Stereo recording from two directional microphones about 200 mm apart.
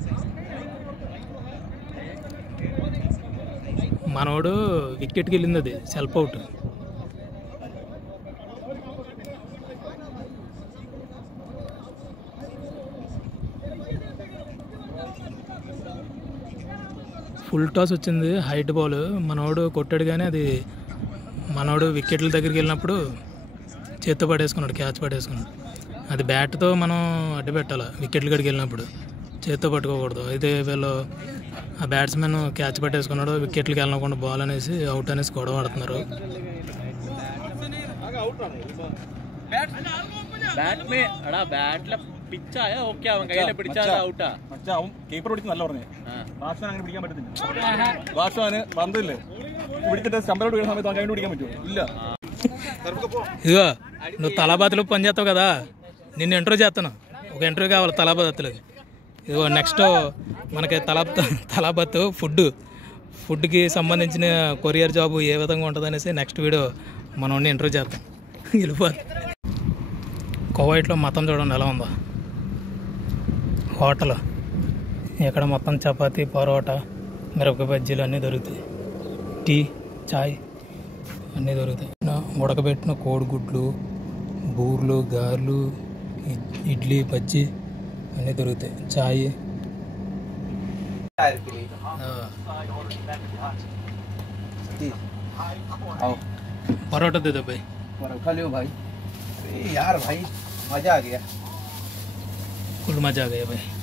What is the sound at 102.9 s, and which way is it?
Speech, 10° right (ahead or behind).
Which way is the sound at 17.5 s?
Centre (ahead or behind).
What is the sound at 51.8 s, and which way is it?
Speech, 65° right (ahead or behind).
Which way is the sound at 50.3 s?
10° right (ahead or behind).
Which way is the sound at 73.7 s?
15° right (ahead or behind).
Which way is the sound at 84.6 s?
5° right (ahead or behind).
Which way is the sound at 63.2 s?
10° right (ahead or behind).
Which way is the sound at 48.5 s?
5° left (ahead or behind).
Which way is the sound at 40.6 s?
50° right (ahead or behind).